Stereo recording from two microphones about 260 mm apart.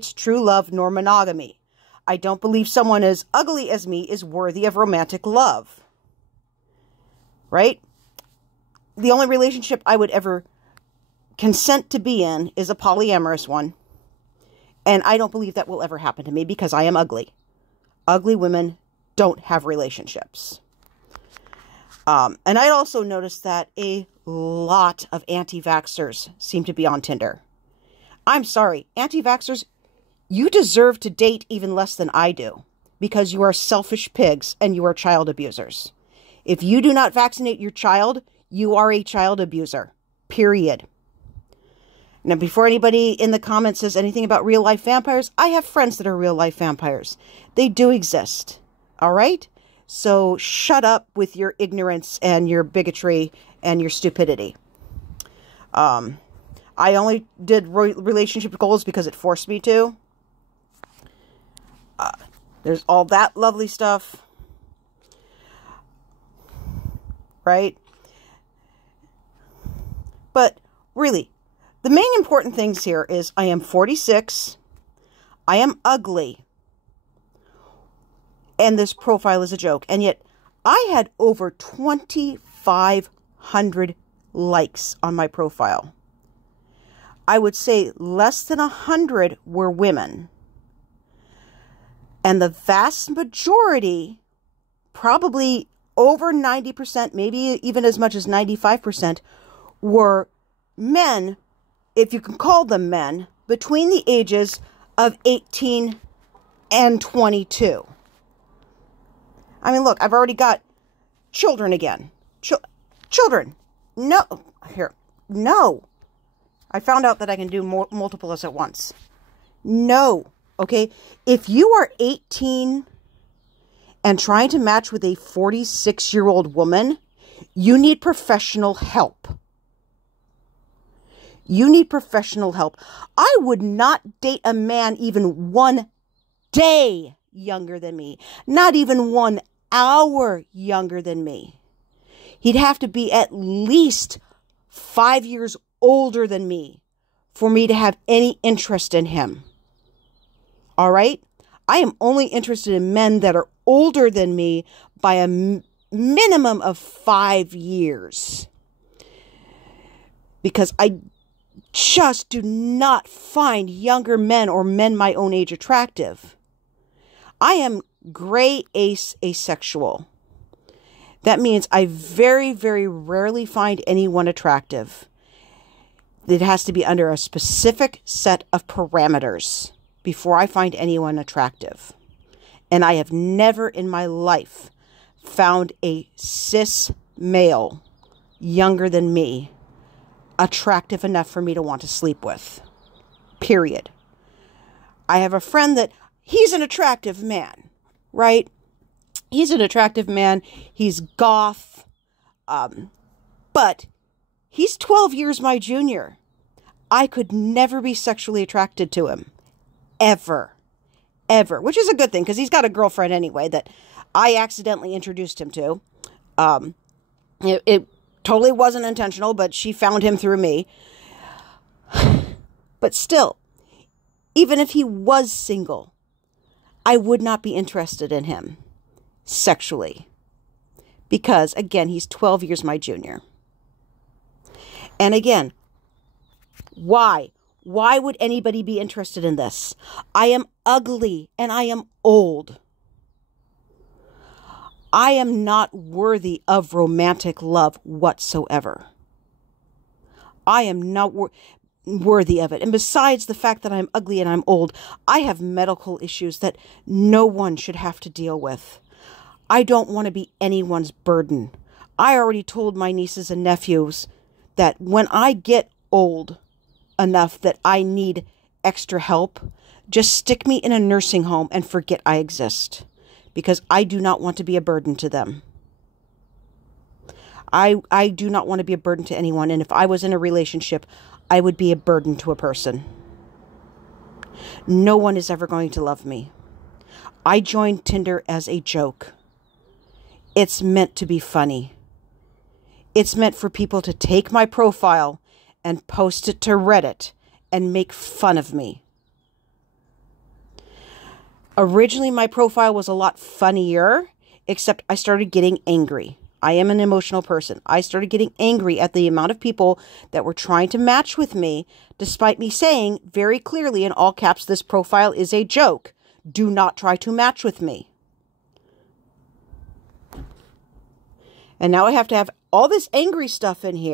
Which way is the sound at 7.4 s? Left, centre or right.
Right.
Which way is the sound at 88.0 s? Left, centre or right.
Right.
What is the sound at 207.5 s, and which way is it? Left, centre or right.
Speech, right.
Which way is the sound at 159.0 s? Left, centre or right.
Right.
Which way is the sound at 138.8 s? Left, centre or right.
Centre.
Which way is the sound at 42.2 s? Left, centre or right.
Right.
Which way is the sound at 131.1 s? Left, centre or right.
Centre.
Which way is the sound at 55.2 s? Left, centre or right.
Right.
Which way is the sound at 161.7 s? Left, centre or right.
Right.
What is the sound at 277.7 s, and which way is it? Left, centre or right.
Speech, right.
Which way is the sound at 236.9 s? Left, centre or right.
Right.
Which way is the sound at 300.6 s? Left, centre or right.
Right.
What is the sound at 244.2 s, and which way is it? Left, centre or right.
Speech, right.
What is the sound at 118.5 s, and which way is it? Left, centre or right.
A woman's voice, centre.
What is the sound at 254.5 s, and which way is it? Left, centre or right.
A woman's voice, right.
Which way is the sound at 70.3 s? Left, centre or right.
Right.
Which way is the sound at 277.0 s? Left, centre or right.
Right.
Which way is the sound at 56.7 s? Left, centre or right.
Right.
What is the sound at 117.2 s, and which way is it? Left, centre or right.
Speech, centre.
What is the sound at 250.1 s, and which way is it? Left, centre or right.
Speech, right.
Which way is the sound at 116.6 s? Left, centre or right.
Centre.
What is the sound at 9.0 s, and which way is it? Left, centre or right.
Speech, right.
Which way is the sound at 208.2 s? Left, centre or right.
Right.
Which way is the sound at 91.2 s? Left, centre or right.
Centre.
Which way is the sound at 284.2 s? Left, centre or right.
Right.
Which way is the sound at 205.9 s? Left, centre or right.
Right.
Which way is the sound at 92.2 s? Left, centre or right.
Centre.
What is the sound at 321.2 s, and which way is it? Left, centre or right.
A woman's voice, right.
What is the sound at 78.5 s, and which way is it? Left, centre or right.
Speech, right.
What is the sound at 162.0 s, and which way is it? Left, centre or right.
Speech, centre.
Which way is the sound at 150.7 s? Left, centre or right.
Right.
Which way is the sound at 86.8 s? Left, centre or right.
Right.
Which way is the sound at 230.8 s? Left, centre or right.
Right.